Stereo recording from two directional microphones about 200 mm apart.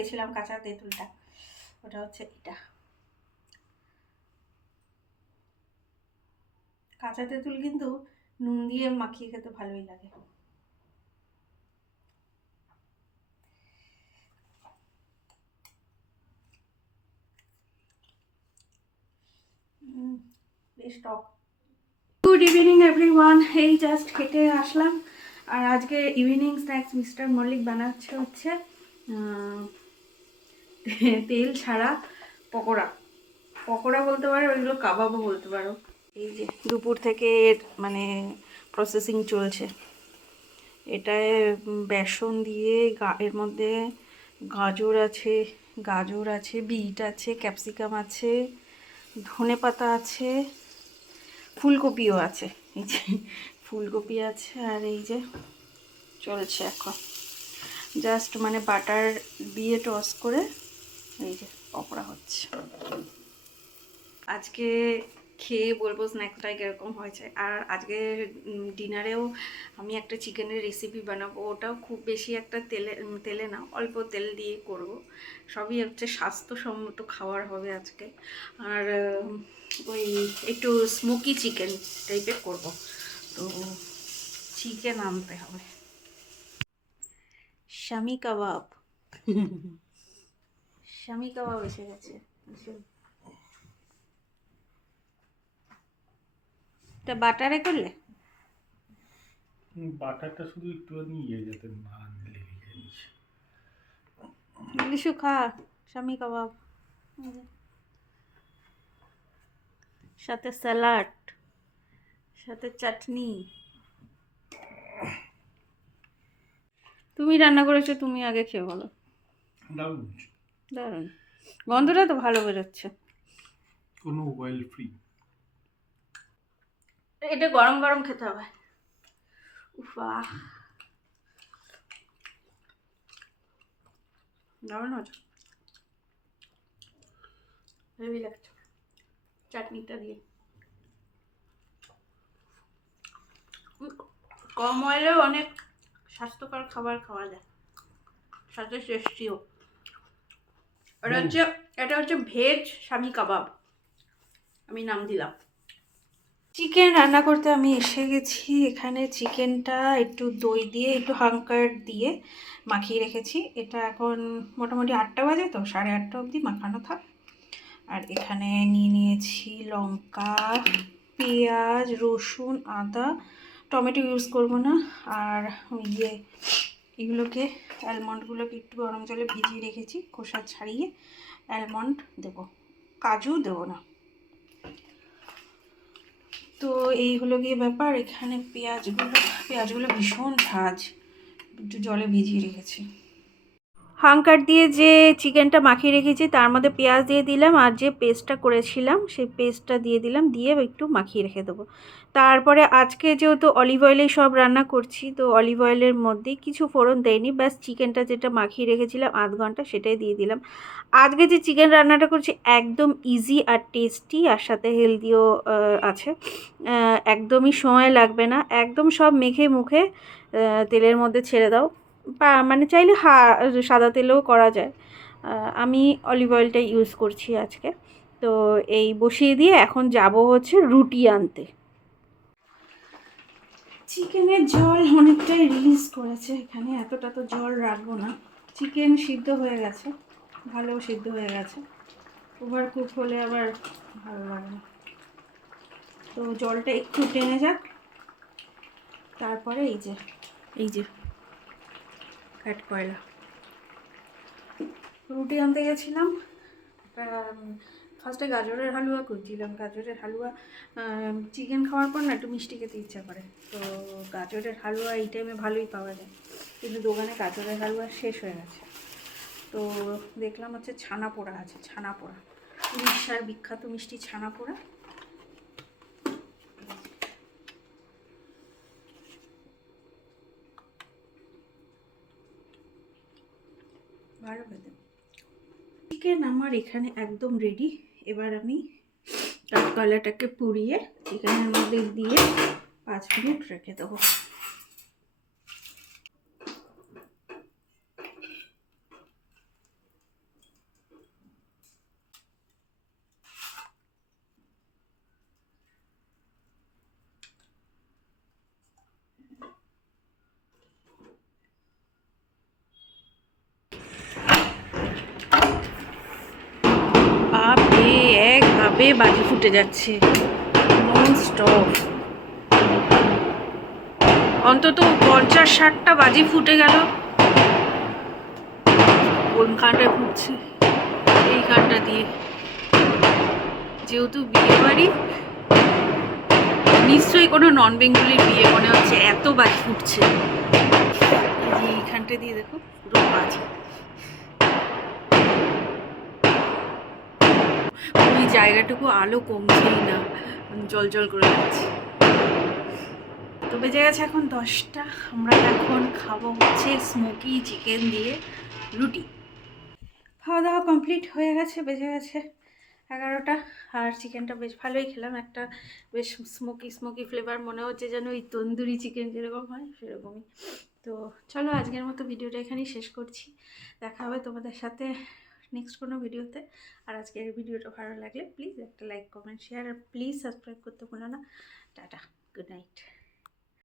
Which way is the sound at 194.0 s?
Centre (ahead or behind).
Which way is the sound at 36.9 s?
Centre (ahead or behind).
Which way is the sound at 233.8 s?
35° right (ahead or behind).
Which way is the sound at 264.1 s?
Centre (ahead or behind).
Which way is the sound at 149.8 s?
10° left (ahead or behind).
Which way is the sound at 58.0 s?
5° right (ahead or behind).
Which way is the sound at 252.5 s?
60° right (ahead or behind).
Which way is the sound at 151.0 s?
Centre (ahead or behind).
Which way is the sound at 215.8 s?
Centre (ahead or behind).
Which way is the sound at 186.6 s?
5° right (ahead or behind).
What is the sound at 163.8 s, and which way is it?
Speech, 10° right (ahead or behind).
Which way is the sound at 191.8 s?
Centre (ahead or behind).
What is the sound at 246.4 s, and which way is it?
Speech, 35° right (ahead or behind).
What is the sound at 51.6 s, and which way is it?
Speech, 5° right (ahead or behind).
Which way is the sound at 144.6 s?
5° right (ahead or behind).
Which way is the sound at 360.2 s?
5° left (ahead or behind).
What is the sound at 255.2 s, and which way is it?
A woman's voice, 15° left (ahead or behind).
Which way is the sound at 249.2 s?
35° right (ahead or behind).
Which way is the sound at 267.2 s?
15° right (ahead or behind).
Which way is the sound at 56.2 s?
10° right (ahead or behind).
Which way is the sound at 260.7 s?
5° right (ahead or behind).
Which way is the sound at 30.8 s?
Centre (ahead or behind).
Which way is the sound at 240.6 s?
35° right (ahead or behind).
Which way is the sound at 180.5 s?
Centre (ahead or behind).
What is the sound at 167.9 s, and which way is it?
Cutlery, centre (ahead or behind).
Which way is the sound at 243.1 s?
35° right (ahead or behind).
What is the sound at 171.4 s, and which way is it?
Cutlery, 5° right (ahead or behind).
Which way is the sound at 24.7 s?
5° left (ahead or behind).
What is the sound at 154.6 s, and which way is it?
Speech, centre (ahead or behind).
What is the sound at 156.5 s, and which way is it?
Speech, 5° right (ahead or behind).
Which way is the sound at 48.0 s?
Centre (ahead or behind).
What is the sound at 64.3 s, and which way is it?
Speech, centre (ahead or behind).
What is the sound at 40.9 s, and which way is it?
Speech, centre (ahead or behind).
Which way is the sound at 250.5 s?
60° right (ahead or behind).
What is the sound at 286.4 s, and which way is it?
Speech, 60° right (ahead or behind).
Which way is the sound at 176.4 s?
10° left (ahead or behind).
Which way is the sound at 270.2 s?
10° left (ahead or behind).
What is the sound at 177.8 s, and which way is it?
Cutlery, 5° right (ahead or behind).